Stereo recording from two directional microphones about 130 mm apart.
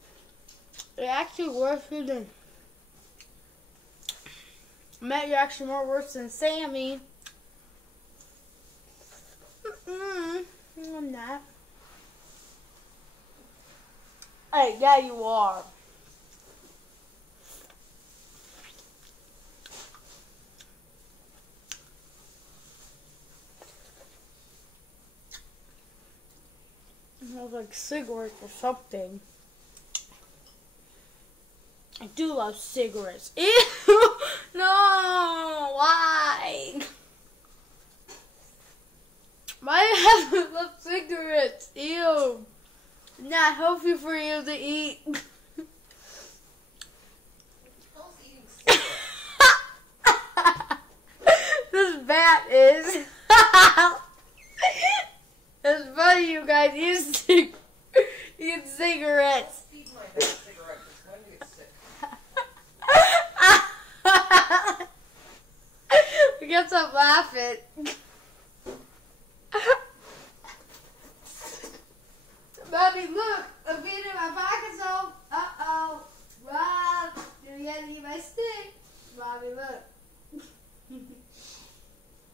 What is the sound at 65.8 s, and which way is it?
Whimper, 5° left (ahead or behind).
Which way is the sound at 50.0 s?
20° left (ahead or behind).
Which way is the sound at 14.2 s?
20° right (ahead or behind).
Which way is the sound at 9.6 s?
10° right (ahead or behind).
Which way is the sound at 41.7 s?
5° right (ahead or behind).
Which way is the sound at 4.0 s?
Centre (ahead or behind).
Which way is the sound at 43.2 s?
15° left (ahead or behind).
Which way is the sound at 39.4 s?
10° right (ahead or behind).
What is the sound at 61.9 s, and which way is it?
Wail, 25° left (ahead or behind).